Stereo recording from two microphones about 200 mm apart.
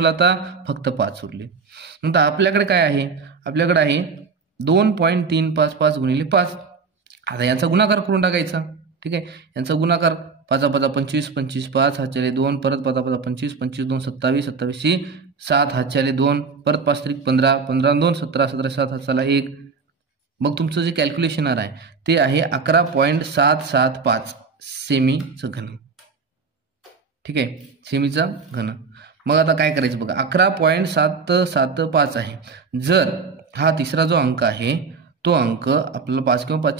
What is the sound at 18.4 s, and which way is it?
Speech, 60° right (ahead or behind).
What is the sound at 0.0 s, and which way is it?
A man's voice, 60° right (ahead or behind).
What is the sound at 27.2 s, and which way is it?
Speech, 60° right (ahead or behind).